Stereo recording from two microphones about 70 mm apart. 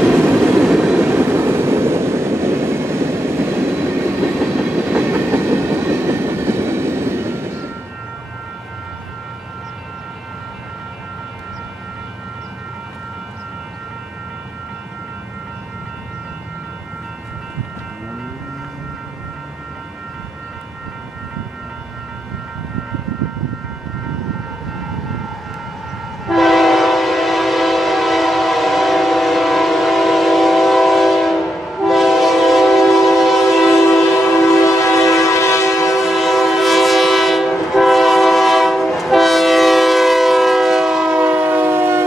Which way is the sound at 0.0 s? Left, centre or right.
Right.